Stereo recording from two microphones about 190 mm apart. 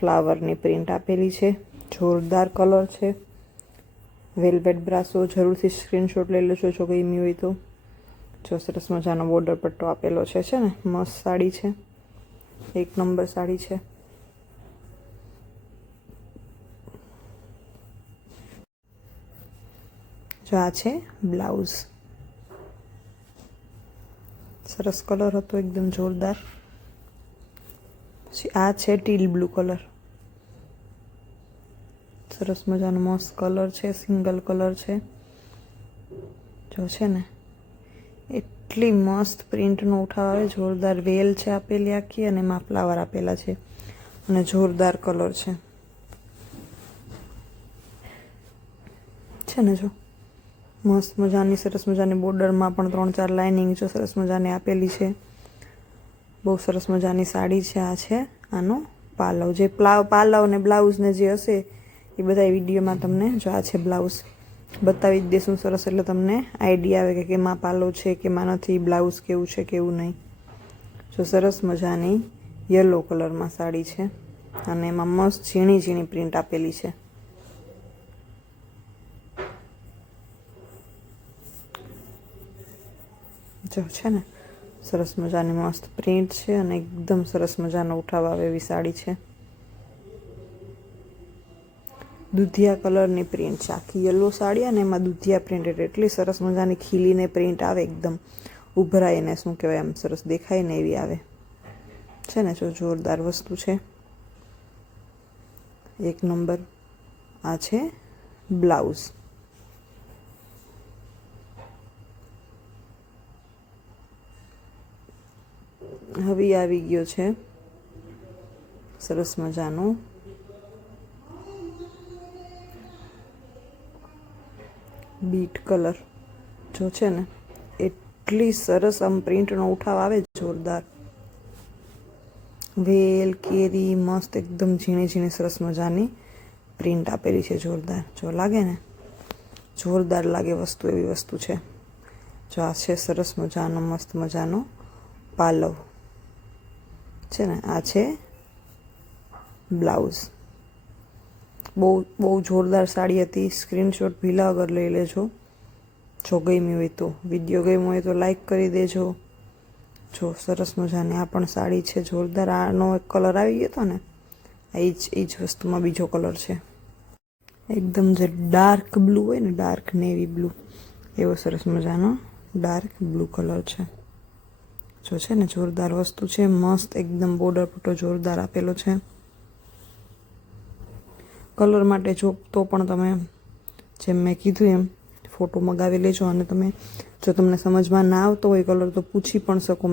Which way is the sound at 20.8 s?
5° left (ahead or behind).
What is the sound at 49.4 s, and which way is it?
A woman's voice, 5° left (ahead or behind).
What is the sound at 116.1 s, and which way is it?
Speech, 5° left (ahead or behind).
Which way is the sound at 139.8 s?
5° left (ahead or behind).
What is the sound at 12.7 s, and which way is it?
Speech, 5° left (ahead or behind).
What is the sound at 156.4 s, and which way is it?
Speech, 5° left (ahead or behind).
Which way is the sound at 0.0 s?
10° left (ahead or behind).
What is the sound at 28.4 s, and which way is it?
Speech, 10° left (ahead or behind).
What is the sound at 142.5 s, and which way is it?
Speech, 5° left (ahead or behind).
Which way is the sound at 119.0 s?
5° left (ahead or behind).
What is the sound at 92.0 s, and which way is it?
Speech, 10° left (ahead or behind).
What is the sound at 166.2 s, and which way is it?
Speech, 5° left (ahead or behind).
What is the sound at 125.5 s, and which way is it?
Speech, 5° left (ahead or behind).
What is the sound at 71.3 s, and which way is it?
Speech, 10° left (ahead or behind).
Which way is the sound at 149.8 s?
5° left (ahead or behind).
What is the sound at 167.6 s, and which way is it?
Speech, 5° left (ahead or behind).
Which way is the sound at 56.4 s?
5° left (ahead or behind).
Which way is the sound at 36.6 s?
10° left (ahead or behind).